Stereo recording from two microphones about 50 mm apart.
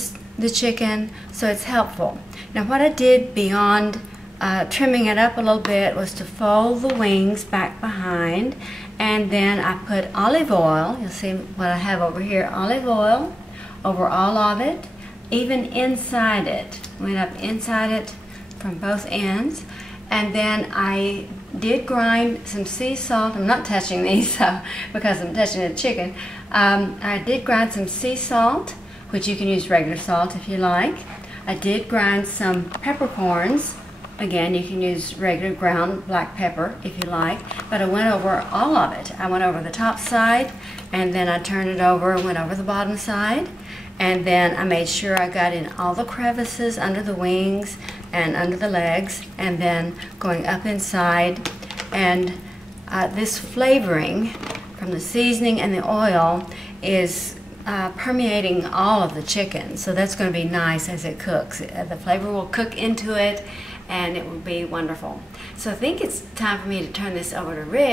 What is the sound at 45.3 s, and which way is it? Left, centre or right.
A woman's voice, centre.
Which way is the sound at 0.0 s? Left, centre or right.
Centre.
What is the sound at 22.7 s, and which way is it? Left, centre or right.
A woman's voice, centre.